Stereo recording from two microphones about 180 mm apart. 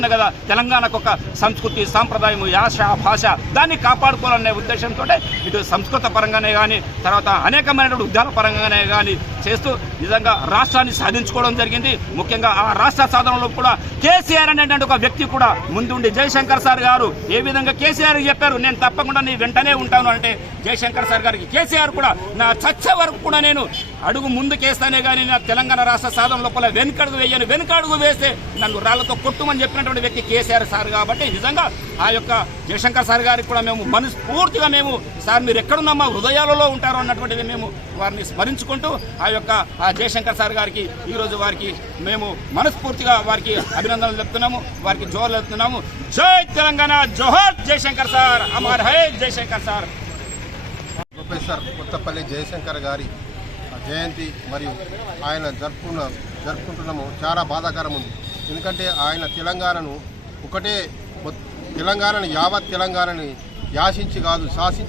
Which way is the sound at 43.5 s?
20° right (ahead or behind).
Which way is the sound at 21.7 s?
20° right (ahead or behind).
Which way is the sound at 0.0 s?
10° right (ahead or behind).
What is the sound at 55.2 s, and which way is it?
Speech, centre (ahead or behind).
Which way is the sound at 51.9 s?
Centre (ahead or behind).